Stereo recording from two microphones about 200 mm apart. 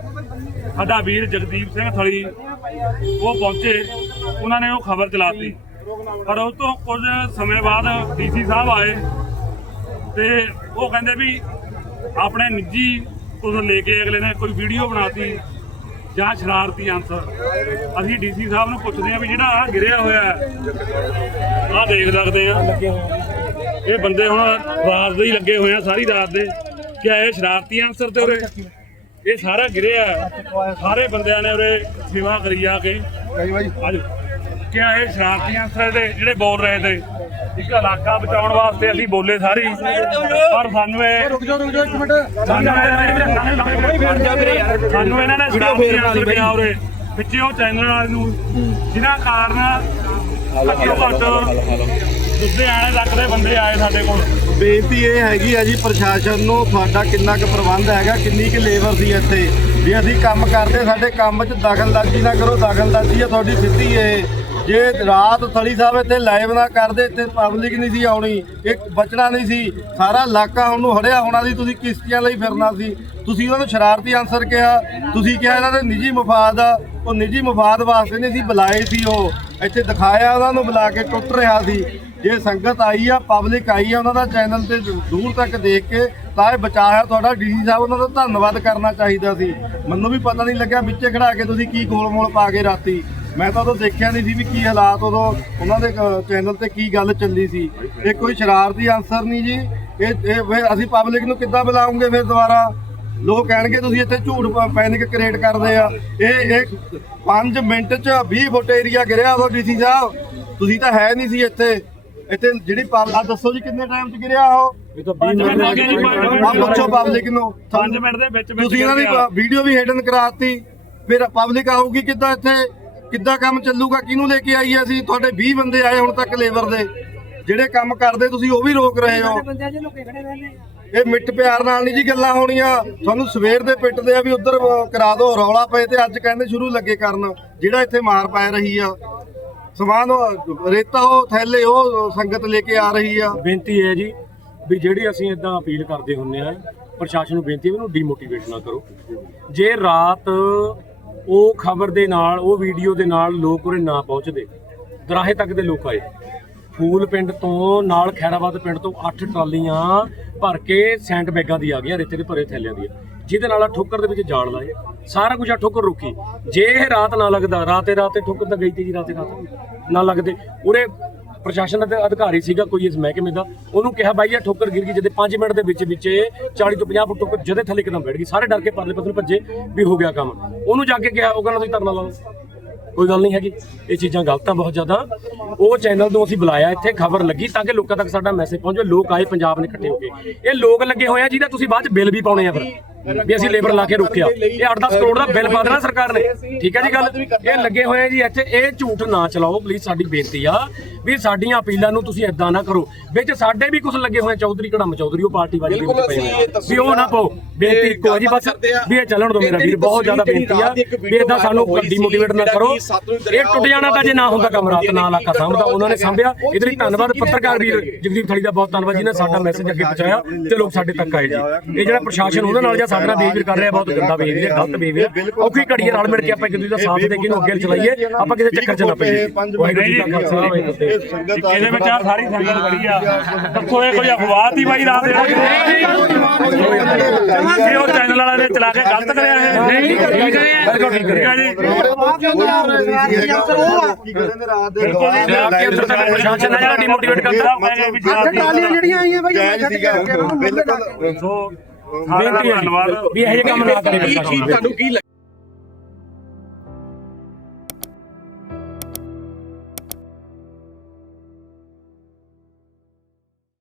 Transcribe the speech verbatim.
ਸਾਡਾ ਵੀਰ ਜਗਦੀਪ ਸਿੰਘ ਥਲੀ ਉਹ ਪਹੁੰਚੇ, ਉਹਨਾਂ ਨੇ ਉਹ ਖਬਰ ਚਲਾਤੀ। ਪਰ ਉਸ ਤੋਂ ਕੁਝ ਸਮੇਂ ਬਾਅਦ ਡੀਸੀ ਸਾਹਿਬ ਆਏ ਤੇ ਉਹ ਕਹਿੰਦੇ ਵੀ ਆਪਣੇ ਨਿੱਜੀ ਤੋਂ ਲੈ ਕੇ ਅਗਲੇ ਨੇ ਕੋਈ ਵੀਡੀਓ ਬਣਾਤੀ ਜਾਂ ਸ਼ਰਾਰਤੀ ਅੰਸਰ। ਅਸੀਂ ਡੀਸੀ ਸਾਹਿਬ ਨੂੰ ਪੁੱਛਦੇ ਹਾਂ ਵੀ ਜਿਹੜਾ ਆਹ ਗਿਰਿਆ ਹੋਇਆ ਆਹ ਦੇਖ ਸਕਦੇ ਆ, ਇਹ ਬੰਦੇ ਹੁਣ ਰਾਤ ਦੇ ਹੀ ਲੱਗੇ ਹੋਏ ਆ, ਸਾਰੀ ਰਾਤ ਦੇ। ਕਿਆ ਇਹ ਸ਼ਰਾਰਤੀ ਅੰਸਰ ਤੇ ਉਰੇ ਇਹ ਸਾਰਾ ਗਿਰਿਆ, ਸਾਰੇ ਬੰਦਿਆਂ ਨੇ ਉਰੇ ਸੇਵਾ ਕਰੀ ਆ ਕੇ। ਕਿਆ ਇਹ ਸ਼ਰਾਰਤੀ ਅੰਸਰ ਦੇ ਜਿਹੜੇ ਬੋਲ ਰਹੇ ਤੇ ਇੱਕ ਇਲਾਕਾ ਬਚਾਉਣ ਵਾਸਤੇ ਅਸੀਂ ਬੋਲੇ ਸਾਰੀ, ਪਰ ਸਾਨੂੰ ਇਹ ਸਾਨੂੰ ਇਹਨਾਂ ਨੇ ਸ਼ਰਾਰਤੀ ਅੰਸਰ ਕਿਹਾ ਉਰੇ ਪਿੱਛੇ ਉਹ ਚੈਨਲ ਵਾਲੇ ਨੂੰ, ਜਿਨ੍ਹਾਂ ਕਾਰਨ ਘੱਟੋ ਘੱਟ ਲੁਧਿਆਣੇ ਤੱਕ ਦੇ ਬੰਦੇ ਆਏ ਸਾਡੇ ਕੋਲ। ਬੇਨਤੀ ਇਹ ਹੈਗੀ ਆ ਜੀ ਪ੍ਰਸ਼ਾਸਨ ਨੂੰ, ਸਾਡਾ ਕਿੰਨਾ ਕੁ ਪ੍ਰਬੰਧ ਹੈਗਾ, ਕਿੰਨੀ ਕੁ ਲੇਬਰ ਸੀ ਇੱਥੇ, ਵੀ ਅਸੀਂ ਕੰਮ ਕਰਦੇ ਸਾਡੇ ਕੰਮ 'ਚ ਦਖਲਅੰਦਾਜ਼ੀ ਨਾ ਕਰੋ। ਦਖਲਅੰਦਾਜ਼ੀ ਆ ਤੁਹਾਡੀ ਸਿੱਧੀ ਇਹ, ਜੇ ਰਾਤ ਥਲੀ ਸਾਹਿਬ ਇੱਥੇ ਲਾਈਵ ਨਾ ਕਰਦੇ ਇੱਥੇ ਪਬਲਿਕ ਨਹੀਂ ਸੀ ਆਉਣੀ, ਇਹ ਬਚਣਾ ਨਹੀਂ ਸੀ, ਸਾਰਾ ਇਲਾਕਾ ਉਹਨੂੰ ਹੜਿਆ ਹੋਣਾ ਸੀ। ਤੁਸੀਂ ਕਿਸ਼ਤੀਆਂ ਲਈ ਫਿਰਨਾ ਸੀ, ਤੁਸੀਂ ਉਹਨਾਂ ਨੂੰ ਸ਼ਰਾਰਤੀ ਅੰਸਰ ਕਿਹਾ, ਤੁਸੀਂ ਕਿਹਾ ਇਹਨਾਂ ਦੇ ਨਿੱਜੀ ਮਫਾਦ ਆ। ਉਹ ਨਿੱਜੀ ਮਫਾਦ ਵਾਸਤੇ ਨਹੀਂ ਸੀ ਬੁਲਾਏ ਸੀ, ਉਹ ਇੱਥੇ ਦਿਖਾਇਆ ਉਹਨਾਂ ਨੂੰ ਬੁਲਾ ਕੇ ਟੁੱਟ ਰਿਹਾ ਸੀ। ਜੇ ਸੰਗਤ ਆਈ ਆ, ਪਬਲਿਕ ਆਈ ਆ, ਉਹਨਾਂ ਦਾ ਚੈਨਲ ਤੇ ਦੂਰ ਤੱਕ ਦੇਖ ਕੇ ਤਾਂ ਇਹ ਬਚਾਇਆ ਤੁਹਾਡਾ। ਡੀਸੀ ਸਾਹਿਬ ਉਹਨਾਂ ਦਾ ਧੰਨਵਾਦ ਕਰਨਾ ਚਾਹੀਦਾ ਸੀ। ਮੈਨੂੰ ਵੀ ਪਤਾ ਨਹੀਂ ਲੱਗਿਆ ਵਿੱਚੇ ਖੜਾ ਕੇ ਤੁਸੀਂ ਕੀ ਗੋਲ ਮੋਲ ਪਾ ਕੇ ਰਾਤੀ, ਮੈਂ ਤਾਂ ਉਦੋਂ ਦੇਖਿਆ ਨਹੀਂ ਸੀ ਵੀ ਕੀ ਹਾਲਾਤ ਉਦੋਂ ਉਹਨਾਂ ਦੇ ਚੈਨਲ ਤੇ ਕੀ ਗੱਲ ਚੱਲੀ ਸੀ। ਇਹ ਕੋਈ ਸ਼ਰਾਰਤੀ ਅੰਸਰ ਨਹੀਂ ਜੀ, ਇਹ ਫਿਰ ਅਸੀਂ ਪਬਲਿਕ ਨੂੰ ਕਿੱਦਾਂ ਬੁਲਾਉਂਗੇ? ਫਿਰ ਦੁਬਾਰਾ ਲੋਕ ਕਹਿਣਗੇ ਤੁਸੀਂ ਇੱਥੇ ਝੂਠ ਪੈਨਿਕ ਕ੍ਰੀਏਟ ਕਰਦੇ ਆ। ਇਹ ਇਹ ਪੰਜ ਮਿੰਟ 'ਚ ਵੀਹ ਫੁੱਟ ਏਰੀਆ ਗਿਰਿਆ ਉਦੋਂ ਡੀਸੀ ਸਾਹਿਬ, ਤੁਸੀਂ ਤਾਂ ਹੈ ਨਹੀਂ ਸੀ ਇੱਥੇ। ਇੱਥੇ ਜਿਹੜੀ ਆ ਦੱਸੋ ਜੀ ਕਿੰਨੇ ਟਾਈਮ 'ਚ ਗਿਰਿਆ ਉਹ? ਪੁੱਛੋ ਪਬਲਿਕ ਨੂੰ। ਪੰਜ ਮਿੰਟ ਦੇ ਵਿੱਚ ਤੁਸੀਂ ਇਹਨਾਂ ਦੀ ਵੀਡੀਓ ਵੀ ਹਿਡਨ ਕਰਾਤੀ, ਫਿਰ ਪਬਲਿਕ ਆਊਗੀ ਕਿੱਦਾਂ ਇੱਥੇ? ਕਿੱਦਾਂ ਕੰਮ ਚੱਲੂਗਾ? ਕਿਹਨੂੰ ਲੈ ਕੇ ਆਈਏ ਅਸੀਂ? ਤੁਹਾਡੇ ਵੀਹ ਬੰਦੇ ਆਏ ਹੁਣ ਤੱਕ ਲੇਬਰ ਦੇ, ਜਿਹੜੇ ਕੰਮ ਕਰਦੇ ਤੁਸੀਂ ਉਹ ਵੀ ਰੋਕ ਰਹੇ ਹੋ। ਇਹ ਮਿੱਠ ਪਿਆਰ ਨਾਲ ਨਹੀਂ ਜੀ ਗੱਲਾਂ ਹੋਣੀਆਂ। ਤੁਹਾਨੂੰ ਸਵੇਰ ਦੇ ਪਿੱਟਦੇ ਆ ਵੀ ਉੱਧਰ ਕਰਾ ਦਿਓ, ਰੌਲਾ ਪਏ ਤੇ ਅੱਜ ਕਹਿੰਦੇ ਸ਼ੁਰੂ ਲੱਗੇ ਕਰਨ। ਜਿਹੜਾ ਇੱਥੇ ਮਾਰ ਪੈ ਰਹੀ ਆ, ਸਮਾਨ ਰੇਤਾ ਉਹ ਥੈਲੇ ਉਹ ਸੰਗਤ ਲੈ ਕੇ ਆ ਰਹੀ ਆ। ਬੇਨਤੀ ਹੈ ਜੀ ਵੀ ਜਿਹੜੀ ਅਸੀਂ ਇਦਾਂ ਅਪੀਲ ਕਰਦੇ ਹੁੰਦੇ ਆ ਪ੍ਰਸ਼ਾਸਨ ਨੂੰ, ਬੇਨਤੀ ਇਹਨੂੰ ਡੀਮੋਟੀਵੇਟ ਨਾ ਕਰੋ। ਜੇ ਰਾਤ ਉਹ ਖਬਰ ਦੇ ਨਾਲ ਉਹ ਵੀਡੀਓ ਦੇ ਨਾਲ ਲੋਕ ਉਰੇ ਨਾ ਪਹੁੰਚਦੇ, ਦਰਾਹੇ ਤੱਕ ਦੇ ਲੋਕ ਆਏ, ਫੂਲ ਪਿੰਡ ਤੋਂ ਨਾਲ ਖੈਰਾਬਾਦ ਪਿੰਡ ਤੋਂ ਅੱਠ ਟਰਾਲੀਆਂ ਭਰ ਕੇ ਸੈਂਟ ਬੈਗਾਂ ਦੀ ਆ ਗਈਆਂ, ਰੇਤੇ ਦੇ ਭਰੇ ਥੈਲਿਆਂ ਦੀਆਂ, ਜਿਹਦੇ ਨਾਲ ਠੋਕਰ ਦੇ ਵਿੱਚ ਜਾਲ ਲਾਏ, ਸਾਰਾ ਕੁਝ ਆ ਠੋਕਰ ਰੋਕੀ। ਜੇ ਇਹ ਰਾਤ ਨਾ ਲੱਗਦਾ, ਰਾਤੇ ਰਾਤੇ ਠੋਕਰ ਤਾਂ ਗਈ ਤੀ ਜੀ, ਰਾਤੇ ਰਾਤ ਨਾ ਲੱਗਦੇ। ਉਰੇ ਪ੍ਰਸ਼ਾਸਨ ਦਾ ਅਧਿਕਾਰੀ ਸੀਗਾ ਕੋਈ ਇਸ ਮਹਿਕਮੇ ਦਾ, ਉਹਨੂੰ ਕਿਹਾ ਬਾਈ ਇਹ ਠੋਕਰ ਗਿਰ ਗਈ, ਜਦੇ ਪੰਜ ਮਿੰਟ ਦੇ ਵਿੱਚ ਵਿੱਚ ਚਾਲੀ ਤੋਂ ਪੰਜਾਹ ਫੁੱਟ ਠੋਕਰ ਜਦੇ ਥੱਲੇ ਇੱਕਦਮ ਬੈਠ ਗਈ। ਸਾਰੇ ਡਰ ਕੇ ਪਰਲੇ ਪਾਸੇ ਭੱਜੇ ਵੀ ਹੋ ਗਿਆ ਕੰਮ। ਉਹਨੂੰ ਜਾ ਕੇ ਕਿਹਾ, ਉਹ ਕਹਿੰਦਾ ਤੁਸੀਂ ਧਰਨਾ ਲਾਓ, ਕੋਈ ਗੱਲ ਨਹੀਂ ਹੈਗੀ। ਇਹ ਚੀਜ਼ਾਂ ਗਲਤ ਆ ਬਹੁਤ ਜ਼ਿਆਦਾ। ਉਹ ਚੈਨਲ ਤੋਂ ਅਸੀਂ ਬੁਲਾਇਆ, ਇੱਥੇ ਖਬਰ ਲੱਗੀ ਤਾਂ ਕਿ ਲੋਕਾਂ ਤੱਕ ਸਾਡਾ ਮੈਸੇਜ ਪਹੁੰਚੇ। ਲੋਕ ਆਏ ਪੰਜਾਬ ਨੇ ਇਕੱਠੇ ਹੋ ਕੇ, ਇਹ ਲੋਕ ਲੱਗੇ ਹੋਏ ਆ ਜਿਹਦਾ ਤੁਸੀਂ ਬਾਅਦ ਚ ਬਿੱਲ ਵੀ ਪਾਉਣੇ ਆ ਫਿਰ ਵੀ ਅਸੀਂ ਲੇਬਰ ਲਾ ਕੇ ਰੋਕਿਆ। ਇਹ ਅੱਠ ਦਸ ਕਰੋੜ ਦਾ ਬਿੱਲ ਪਾ ਦੇਣਾ ਸਰਕਾਰ ਨੇ, ਠੀਕ ਹੈ ਜੀ ਗੱਲ। ਇਹ ਲੱਗੇ ਹੋਏ ਆ ਜੀ ਇੱਥੇ, ਇਹ ਝੂਠ ਨਾ ਚਲਾਓ ਪਲੀਜ਼, ਸਾਡੀ ਬੇਨਤੀ ਆ ਵੀ ਸਾਡੀਆਂ ਅਪੀਲਾਂ ਨੂੰ ਤੁਸੀਂ ਏਦਾਂ ਨਾ ਕਰੋ। ਵਿੱਚ ਸਾਡੇ ਵੀ ਕੁਝ ਲੱਗੇ ਹੋਏ ਚੌਧਰੀ ਕੜਮ ਚੌਧਰੀ, ਉਹ ਪਾਰਟੀ ਵਾਲੇ ਵੀ ਉਹ ਨਾ ਪਾਓ। ਬੇਨਤੀ ਇੱਕੋ ਜੀ ਬਸ ਵੀ ਇਹ ਚੱਲਣ ਦੋ ਮੇਰਾ ਵੀਰ, ਬਹੁਤ ਜ਼ਿਆਦਾ ਬੇਨਤੀ ਆ ਵੀ ਏਦਾਂ ਸਾਨੂੰ ਡੀਮੋਟੀਵੇਟ ਨਾ ਕਰੋ। ਇਹ ਟੁੱਟ ਜਾਣਾ ਤਾਂ ਜੇ ਨਾ ਹੁੰਦਾ ਕੰਮ ਰਾਤ ਨਾ ਇਲਾਕਾ ਸਾਂਭਦਾ, ਉਹਨਾਂ ਨੇ ਸਾਂਭਿਆ। ਇਹਦੇ ਲਈ ਧੰਨਵਾਦ ਪੱਤਰਕਾਰ ਵੀਰ ਜਗਦੀਪ ਥਲੀ ਦਾ, ਬਹੁਤ ਧੰਨਵਾਦ ਜਿਹਨੇ ਸਾਡਾ ਮੈਸੇਜ ਅੱਗੇ ਪਹੁੰਚਾਇਆ ਤੇ ਲੋਕ ਸਾਡੇ ਤੱਕ ਆਏ ਜੀ। ਇਹ ਜਿਹੜਾ ਪ੍ਰਸ਼ਾਸਨ ਉਹਦੇ ਨਾਲ ਜਾਂ ਸਾਡੇ ਨਾਲ ਬਿਹੇਵੀਅਰ ਕਰ ਰਿਹਾ ਬਹੁਤ ਗੰਦਾ ਬਿਹੇਵੀਅਰ, ਗਲਤ ਬਿਹੇਵੀਅਰ। ਔਖੀ ਘੜੀ ਨਾਲ ਮਿਲ ਕੇ ਆਪਾਂ ਇੱਕ ਦੂਜੇ ਦਾ ਸਾਥ ਦੇ ਕੇ ਇਹਨੂੰ ਅੱਗੇ ਚਲਾਈਏ, ਆਪਾਂ ਕਿਸੇ ਚੱਕਰ ਚ ਨਾ ਪਈਏ। ਇਹਦੇ ਵਿੱਚ ਆ ਸਾਰੀ ਸੰਗਤ ਖੜੀ ਆ, ਦੱਸੋ ਇਹ ਕੋਈ ਅਫਵਾਹ ਦੀ ਬਾਈ ਰਾਤ ਉਹ ਚੈਨਲ ਵਾਲਿਆਂ ਨੇ ਚਲਾ ਕੇ ਗਲਤ ਕਰਿਆ ਹੈ? ਨਹੀਂ ਬਿਲਕੁਲ ਠੀਕ ਕਰਿਆ ਜੀ। ਪ੍ਰਸ਼ਾਸਨ ਜਿਹੜਾ ਡੀਮੋਟੀਵੇਟ ਕਰਦਾ ਜਿਹੜੀਆਂ ਆਈਆਂ ਬਾਈ ਬਿਲਕੁਲ ਧੰਨਵਾਦ ਵੀ ਇਹ ਕੰਮ ਨਾ ਕਰੇ। ਤੁਹਾਨੂੰ ਕੀ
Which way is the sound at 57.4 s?
50° left (ahead or behind).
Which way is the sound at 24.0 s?
25° left (ahead or behind).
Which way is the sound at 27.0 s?
40° left (ahead or behind).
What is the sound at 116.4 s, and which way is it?
Speech, 10° left (ahead or behind).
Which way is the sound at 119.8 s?
5° left (ahead or behind).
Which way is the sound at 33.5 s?
40° left (ahead or behind).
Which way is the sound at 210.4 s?
70° left (ahead or behind).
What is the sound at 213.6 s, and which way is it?
Speech, 5° left (ahead or behind).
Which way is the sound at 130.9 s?
5° left (ahead or behind).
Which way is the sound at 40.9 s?
10° left (ahead or behind).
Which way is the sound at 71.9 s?
5° left (ahead or behind).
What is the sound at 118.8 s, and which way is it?
Speech, 5° left (ahead or behind).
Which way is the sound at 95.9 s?
10° left (ahead or behind).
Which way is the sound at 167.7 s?
Centre (ahead or behind).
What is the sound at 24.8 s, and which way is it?
Speech, 35° left (ahead or behind).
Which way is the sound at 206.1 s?
35° left (ahead or behind).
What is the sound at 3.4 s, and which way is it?
Speech, 30° left (ahead or behind).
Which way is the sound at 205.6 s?
25° left (ahead or behind).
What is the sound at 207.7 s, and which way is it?
Speech, 65° left (ahead or behind).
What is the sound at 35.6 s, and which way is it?
A man's voice, 10° left (ahead or behind).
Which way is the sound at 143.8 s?
5° right (ahead or behind).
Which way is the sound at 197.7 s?
Centre (ahead or behind).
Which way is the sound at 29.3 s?
40° left (ahead or behind).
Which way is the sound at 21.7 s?
35° left (ahead or behind).